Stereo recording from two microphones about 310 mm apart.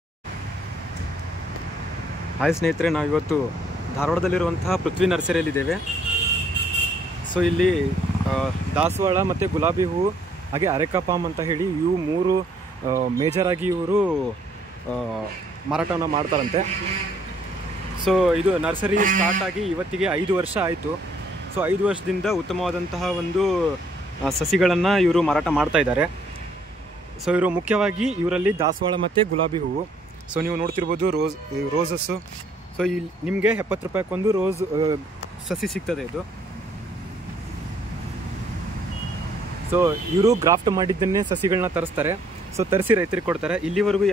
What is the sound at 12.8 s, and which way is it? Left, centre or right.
Speech, centre.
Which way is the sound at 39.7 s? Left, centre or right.
Centre.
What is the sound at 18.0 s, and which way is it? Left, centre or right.
Speech, centre.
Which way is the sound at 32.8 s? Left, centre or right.
Centre.